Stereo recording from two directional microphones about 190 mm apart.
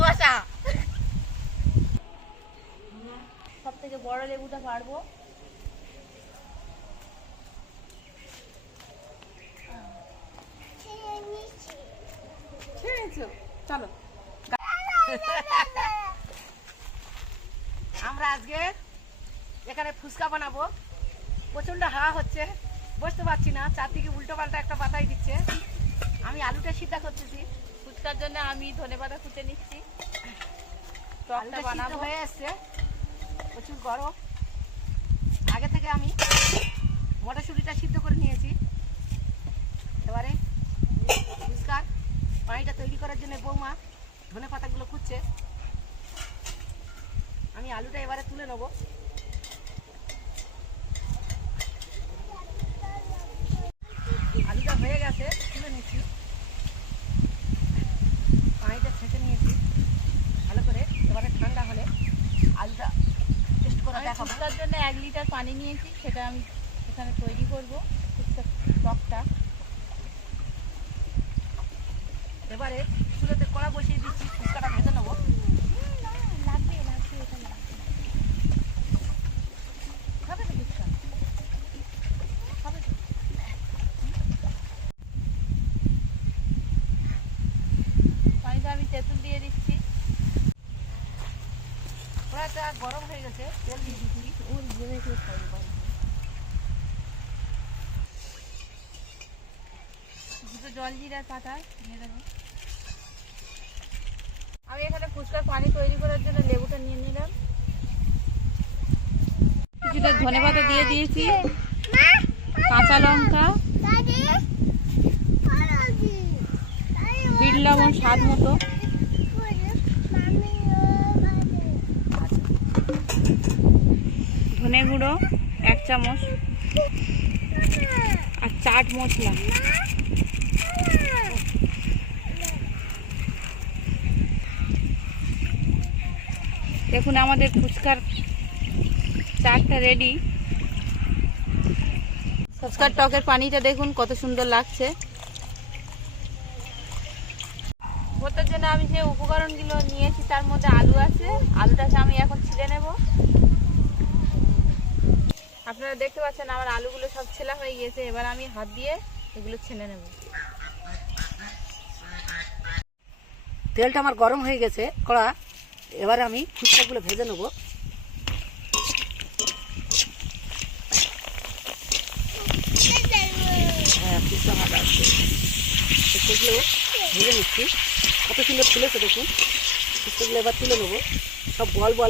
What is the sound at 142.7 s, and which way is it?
Speech, 20° right (ahead or behind).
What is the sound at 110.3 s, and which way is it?
A child's voice, 30° right (ahead or behind).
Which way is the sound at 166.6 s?
Centre (ahead or behind).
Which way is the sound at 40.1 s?
5° left (ahead or behind).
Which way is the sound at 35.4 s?
5° left (ahead or behind).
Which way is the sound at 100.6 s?
10° right (ahead or behind).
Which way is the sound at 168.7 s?
Centre (ahead or behind).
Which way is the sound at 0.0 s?
Centre (ahead or behind).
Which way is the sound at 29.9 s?
5° left (ahead or behind).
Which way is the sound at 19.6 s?
5° left (ahead or behind).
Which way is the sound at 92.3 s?
Centre (ahead or behind).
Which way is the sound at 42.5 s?
5° left (ahead or behind).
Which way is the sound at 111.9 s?
45° left (ahead or behind).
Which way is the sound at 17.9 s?
5° left (ahead or behind).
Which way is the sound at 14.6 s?
5° right (ahead or behind).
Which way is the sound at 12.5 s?
10° left (ahead or behind).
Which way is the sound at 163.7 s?
15° right (ahead or behind).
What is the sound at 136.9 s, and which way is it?
Speech, 45° right (ahead or behind).